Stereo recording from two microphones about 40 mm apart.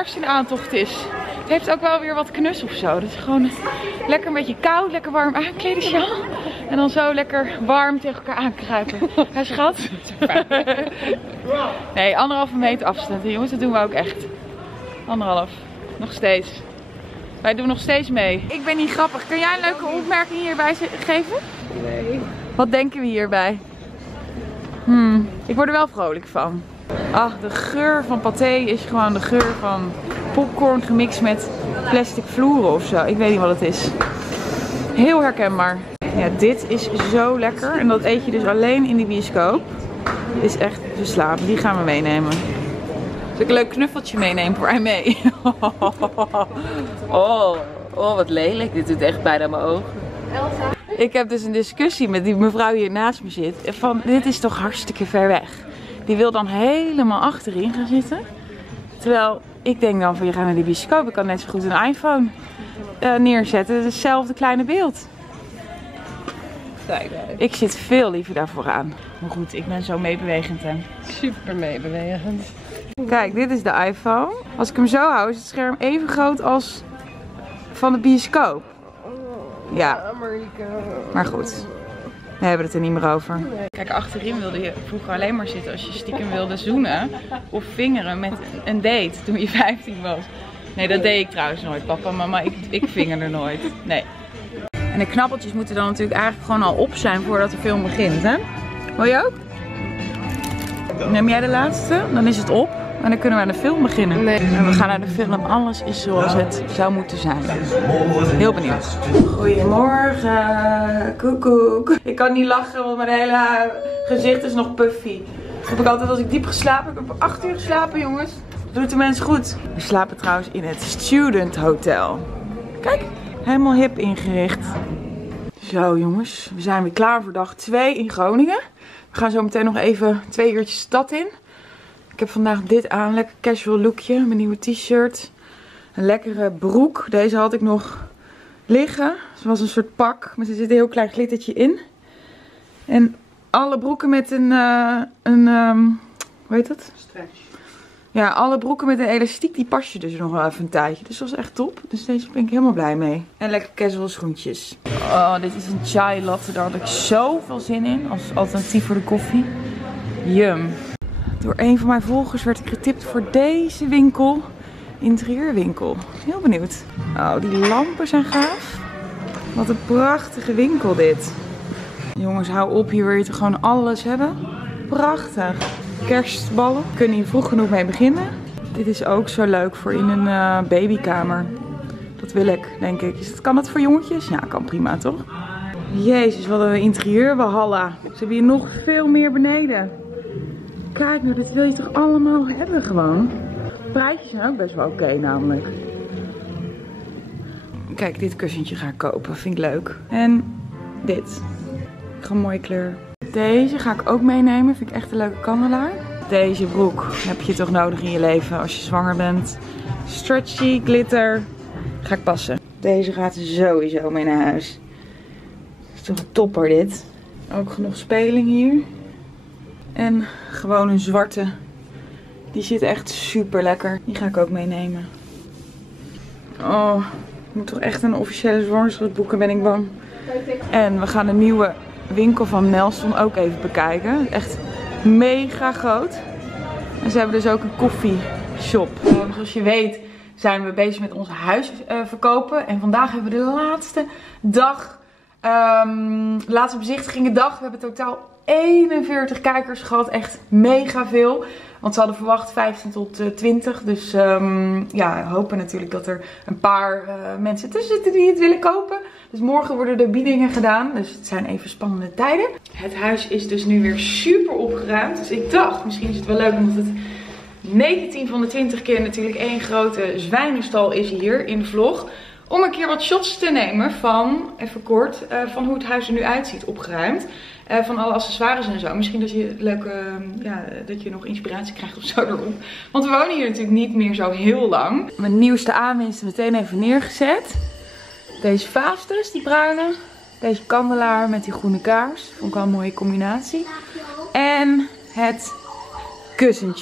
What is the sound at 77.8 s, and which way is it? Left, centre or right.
Speech, centre.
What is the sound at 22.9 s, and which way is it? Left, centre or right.
Speech, centre.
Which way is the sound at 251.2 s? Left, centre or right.
Centre.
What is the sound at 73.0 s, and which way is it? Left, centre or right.
Speech, centre.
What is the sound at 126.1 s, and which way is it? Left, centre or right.
Speech, centre.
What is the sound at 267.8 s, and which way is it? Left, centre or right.
A woman's voice, centre.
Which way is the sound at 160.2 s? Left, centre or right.
Centre.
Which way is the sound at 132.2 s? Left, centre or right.
Centre.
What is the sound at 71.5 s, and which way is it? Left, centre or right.
Speech, centre.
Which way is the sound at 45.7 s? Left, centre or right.
Centre.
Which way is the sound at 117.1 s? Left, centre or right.
Centre.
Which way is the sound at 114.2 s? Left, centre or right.
Centre.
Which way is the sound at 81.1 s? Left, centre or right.
Centre.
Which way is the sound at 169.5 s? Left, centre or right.
Centre.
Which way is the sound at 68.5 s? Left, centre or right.
Centre.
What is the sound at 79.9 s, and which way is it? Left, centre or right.
Speech, right.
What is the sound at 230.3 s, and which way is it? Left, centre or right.
A woman's voice, centre.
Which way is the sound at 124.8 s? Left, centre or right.
Centre.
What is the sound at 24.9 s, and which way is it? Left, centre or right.
Speech, centre.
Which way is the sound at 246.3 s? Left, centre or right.
Centre.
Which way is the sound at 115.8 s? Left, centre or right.
Centre.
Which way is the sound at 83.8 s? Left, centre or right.
Centre.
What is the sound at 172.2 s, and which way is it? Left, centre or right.
Speech, centre.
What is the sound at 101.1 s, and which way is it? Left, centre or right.
A man's voice, centre.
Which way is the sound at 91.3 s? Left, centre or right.
Centre.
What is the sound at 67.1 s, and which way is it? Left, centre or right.
Speech, centre.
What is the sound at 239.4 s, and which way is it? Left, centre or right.
Speech, centre.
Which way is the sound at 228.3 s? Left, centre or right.
Centre.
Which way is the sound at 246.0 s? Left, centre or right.
Right.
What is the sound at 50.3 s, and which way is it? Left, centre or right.
Speech, centre.